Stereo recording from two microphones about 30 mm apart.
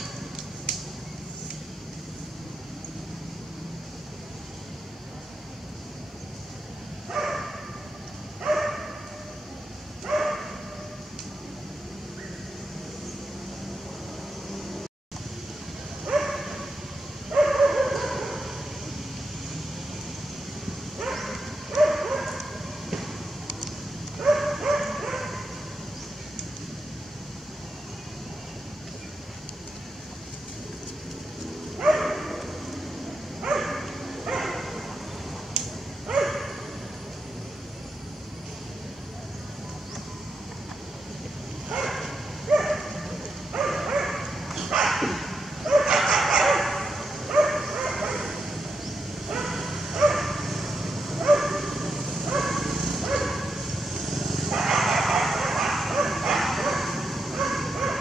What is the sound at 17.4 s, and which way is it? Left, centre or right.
Dog, centre.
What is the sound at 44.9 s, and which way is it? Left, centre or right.
Bow-wow, centre.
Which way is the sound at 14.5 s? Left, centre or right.
Centre.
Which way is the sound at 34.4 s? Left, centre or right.
Centre.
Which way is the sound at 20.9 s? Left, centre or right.
Centre.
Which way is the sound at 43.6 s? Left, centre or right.
Centre.